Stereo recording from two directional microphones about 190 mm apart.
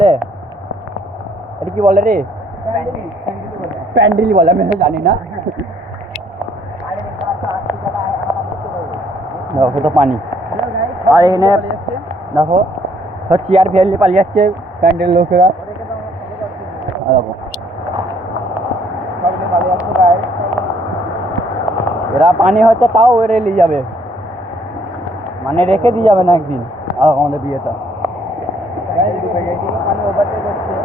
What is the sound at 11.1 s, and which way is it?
A man's voice, 20° right (ahead or behind).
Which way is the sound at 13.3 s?
35° right (ahead or behind).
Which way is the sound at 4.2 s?
60° right (ahead or behind).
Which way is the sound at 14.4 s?
60° right (ahead or behind).